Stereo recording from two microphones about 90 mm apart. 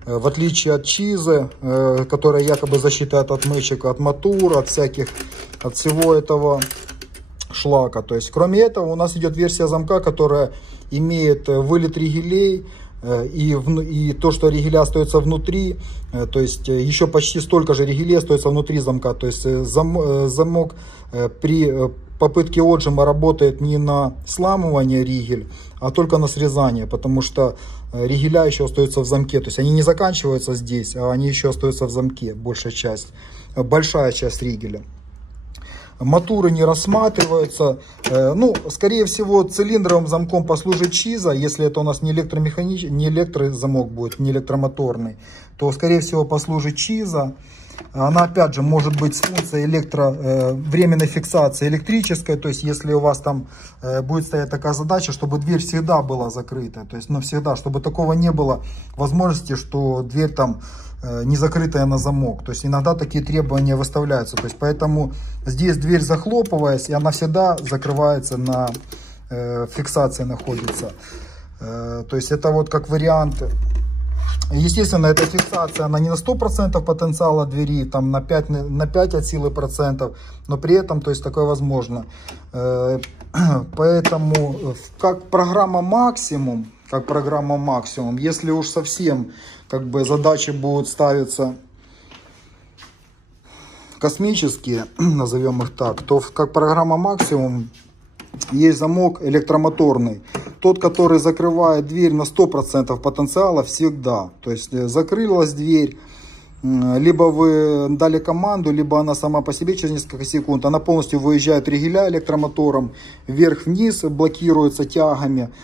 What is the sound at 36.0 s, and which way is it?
Speech, 55° right (ahead or behind).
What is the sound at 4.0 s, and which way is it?
Speech, 55° right (ahead or behind).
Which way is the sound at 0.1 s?
65° right (ahead or behind).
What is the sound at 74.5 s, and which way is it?
Speech, 55° right (ahead or behind).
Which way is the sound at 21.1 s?
65° right (ahead or behind).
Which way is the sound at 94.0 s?
55° right (ahead or behind).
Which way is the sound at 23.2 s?
75° right (ahead or behind).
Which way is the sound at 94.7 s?
40° right (ahead or behind).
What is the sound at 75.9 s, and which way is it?
Speech, 40° right (ahead or behind).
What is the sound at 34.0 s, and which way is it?
Speech, 50° right (ahead or behind).